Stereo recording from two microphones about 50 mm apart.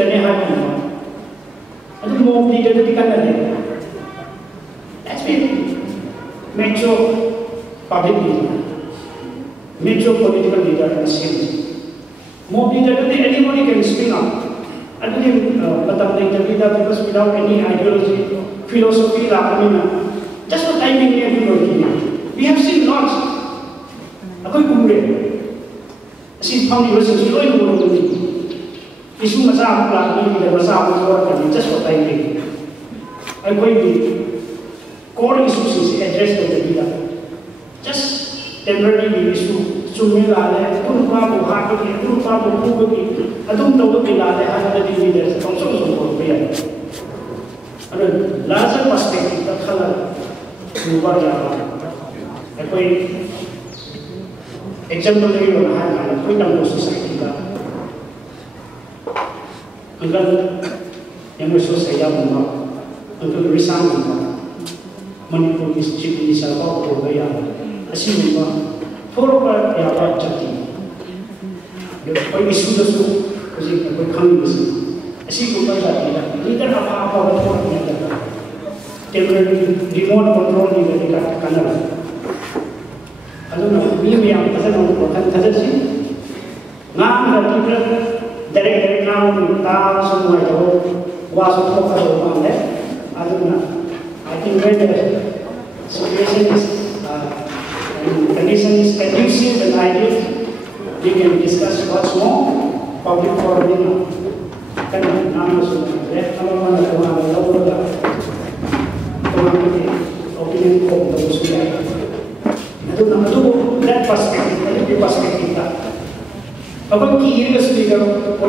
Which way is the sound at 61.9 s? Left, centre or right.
Centre.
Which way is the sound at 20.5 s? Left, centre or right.
Left.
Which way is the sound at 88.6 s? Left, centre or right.
Centre.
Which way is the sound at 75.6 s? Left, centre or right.
Centre.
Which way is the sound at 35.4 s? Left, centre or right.
Left.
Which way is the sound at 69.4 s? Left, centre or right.
Centre.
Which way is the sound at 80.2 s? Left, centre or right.
Centre.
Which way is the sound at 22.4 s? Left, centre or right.
Left.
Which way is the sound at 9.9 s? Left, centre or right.
Left.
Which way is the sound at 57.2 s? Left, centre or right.
Centre.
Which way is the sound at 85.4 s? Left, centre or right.
Left.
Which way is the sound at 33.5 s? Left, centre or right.
Centre.